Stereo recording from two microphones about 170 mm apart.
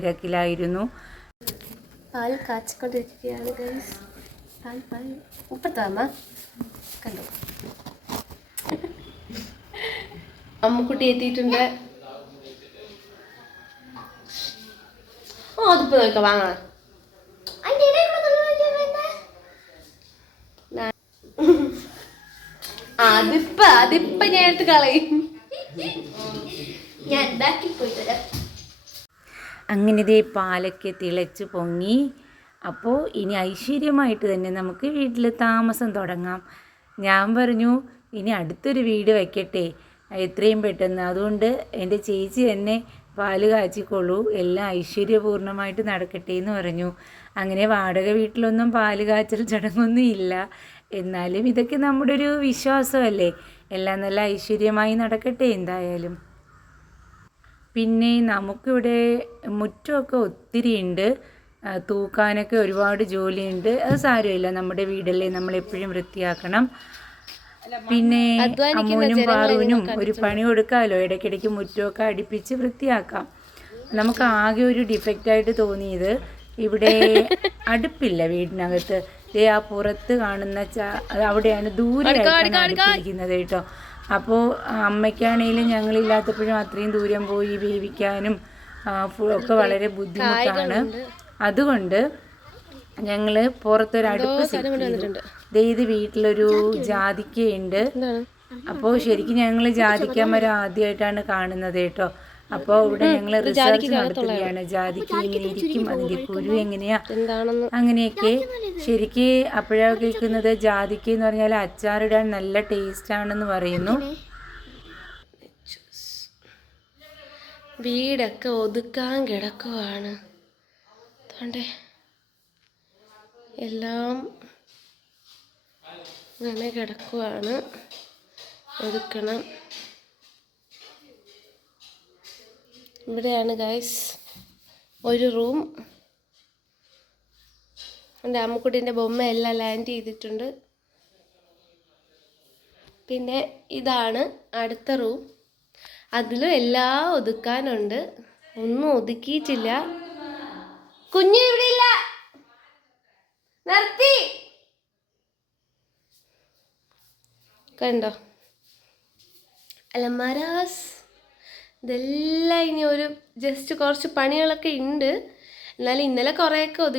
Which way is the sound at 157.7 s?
15° right (ahead or behind).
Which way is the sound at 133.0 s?
25° right (ahead or behind).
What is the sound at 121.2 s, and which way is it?
Speech, 5° right (ahead or behind).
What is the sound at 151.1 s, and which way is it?
A child's voice, 15° right (ahead or behind).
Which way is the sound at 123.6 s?
5° right (ahead or behind).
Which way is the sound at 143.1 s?
5° right (ahead or behind).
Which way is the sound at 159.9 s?
10° right (ahead or behind).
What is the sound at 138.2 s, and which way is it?
A woman's voice, 20° right (ahead or behind).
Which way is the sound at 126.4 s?
Centre (ahead or behind).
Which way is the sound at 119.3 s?
5° right (ahead or behind).